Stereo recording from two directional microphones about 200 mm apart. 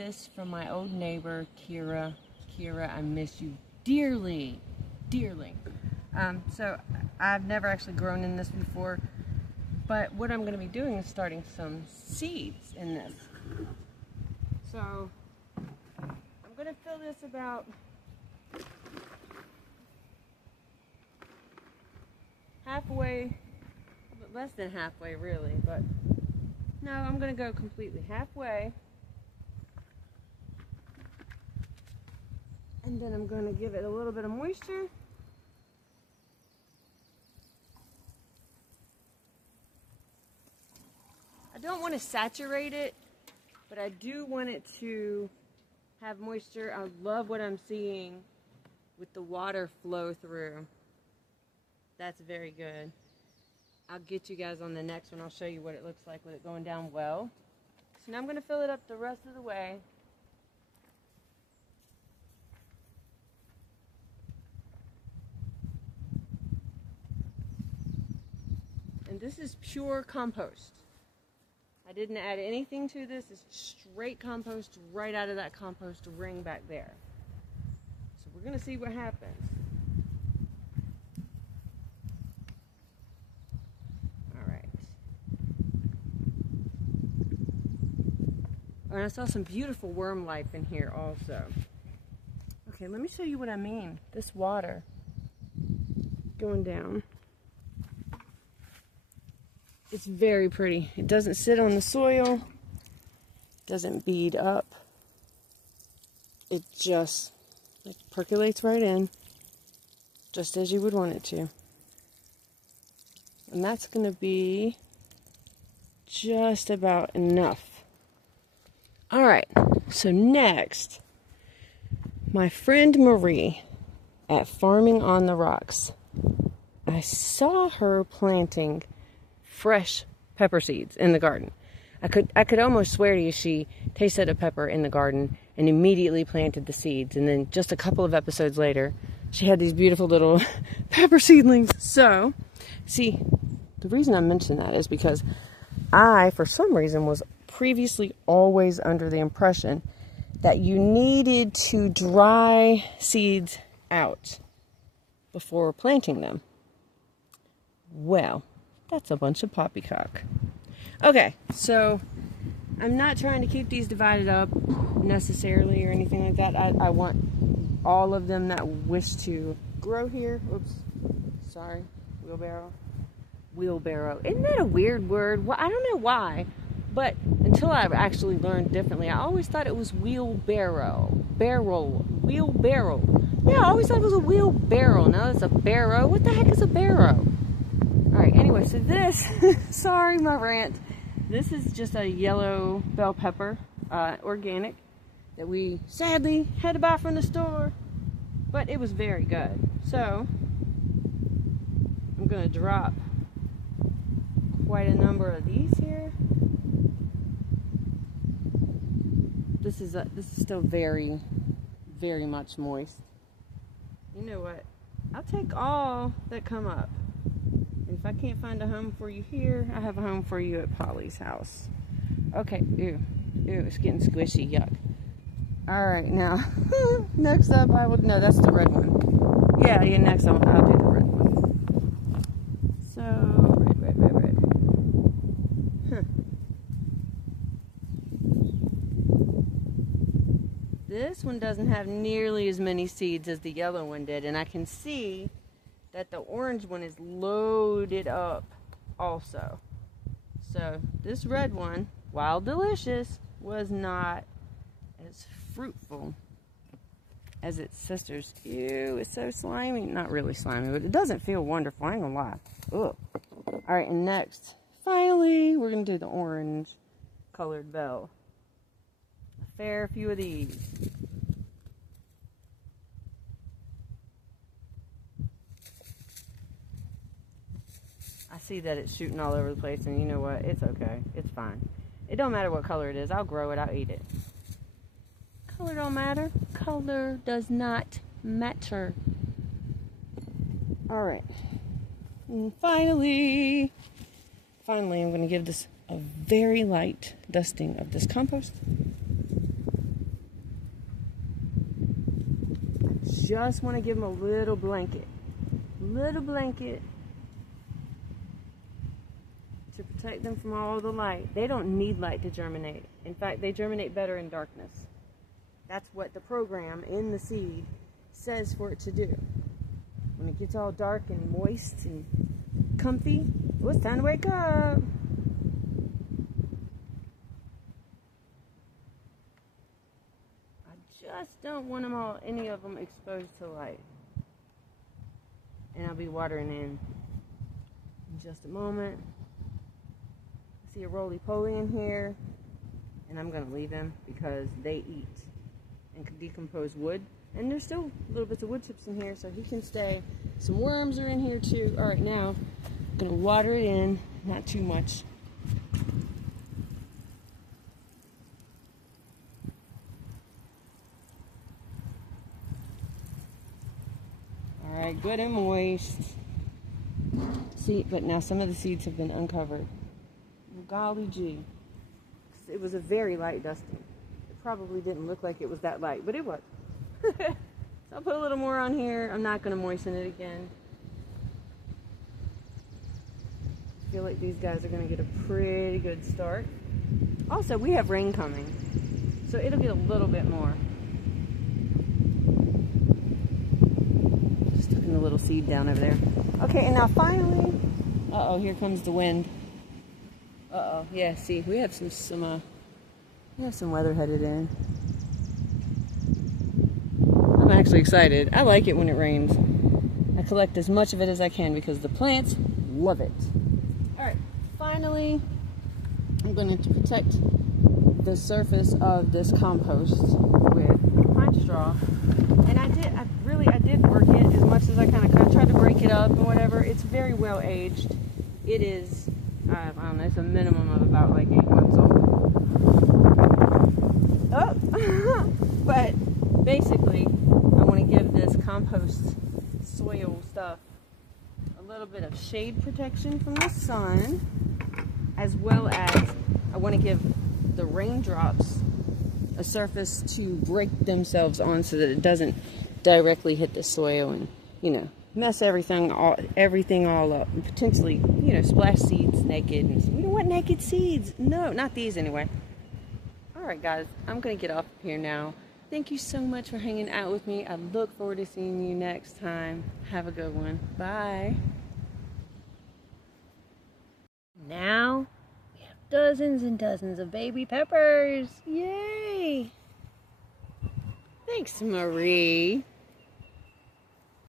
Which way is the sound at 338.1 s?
10° left (ahead or behind).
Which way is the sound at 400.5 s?
30° left (ahead or behind).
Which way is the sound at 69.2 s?
Centre (ahead or behind).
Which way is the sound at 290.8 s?
20° left (ahead or behind).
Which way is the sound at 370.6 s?
30° left (ahead or behind).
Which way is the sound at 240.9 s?
Centre (ahead or behind).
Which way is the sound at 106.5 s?
20° left (ahead or behind).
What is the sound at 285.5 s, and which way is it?
Speech, 10° left (ahead or behind).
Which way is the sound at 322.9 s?
15° left (ahead or behind).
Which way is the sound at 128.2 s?
15° left (ahead or behind).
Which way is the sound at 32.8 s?
15° left (ahead or behind).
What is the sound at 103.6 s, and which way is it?
Speech, 20° left (ahead or behind).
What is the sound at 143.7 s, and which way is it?
Speech, 20° left (ahead or behind).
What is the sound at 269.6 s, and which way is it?
Speech, 10° left (ahead or behind).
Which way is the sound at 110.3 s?
20° left (ahead or behind).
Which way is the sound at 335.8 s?
10° left (ahead or behind).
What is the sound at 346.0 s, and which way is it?
Speech, 10° left (ahead or behind).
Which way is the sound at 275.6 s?
55° left (ahead or behind).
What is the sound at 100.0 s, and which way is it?
Speech, 45° left (ahead or behind).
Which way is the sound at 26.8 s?
Centre (ahead or behind).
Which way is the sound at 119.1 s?
50° left (ahead or behind).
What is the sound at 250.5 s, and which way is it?
Speech, 5° left (ahead or behind).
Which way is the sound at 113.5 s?
25° left (ahead or behind).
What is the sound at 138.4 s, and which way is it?
Speech, 5° left (ahead or behind).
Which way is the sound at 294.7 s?
40° left (ahead or behind).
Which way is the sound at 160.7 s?
35° left (ahead or behind).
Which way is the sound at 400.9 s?
50° left (ahead or behind).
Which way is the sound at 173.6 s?
10° left (ahead or behind).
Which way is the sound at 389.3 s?
5° left (ahead or behind).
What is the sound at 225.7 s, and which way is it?
Speech, 15° left (ahead or behind).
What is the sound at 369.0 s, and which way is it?
Speech, 30° left (ahead or behind).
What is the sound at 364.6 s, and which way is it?
Speech, 35° left (ahead or behind).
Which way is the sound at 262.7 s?
15° left (ahead or behind).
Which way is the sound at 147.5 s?
30° left (ahead or behind).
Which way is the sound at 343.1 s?
15° left (ahead or behind).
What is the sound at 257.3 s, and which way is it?
Speech, 5° left (ahead or behind).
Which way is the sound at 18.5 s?
Centre (ahead or behind).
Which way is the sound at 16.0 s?
5° right (ahead or behind).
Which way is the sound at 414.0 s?
30° left (ahead or behind).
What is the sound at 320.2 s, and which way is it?
Speech, 15° left (ahead or behind).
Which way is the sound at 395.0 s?
10° left (ahead or behind).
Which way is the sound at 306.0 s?
10° left (ahead or behind).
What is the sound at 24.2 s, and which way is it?
Speech, centre (ahead or behind).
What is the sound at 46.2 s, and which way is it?
Speech, 5° left (ahead or behind).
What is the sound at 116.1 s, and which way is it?
Speech, 25° left (ahead or behind).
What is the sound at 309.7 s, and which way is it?
Speech, 10° left (ahead or behind).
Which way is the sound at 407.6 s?
60° left (ahead or behind).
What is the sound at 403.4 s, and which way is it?
Speech, 15° left (ahead or behind).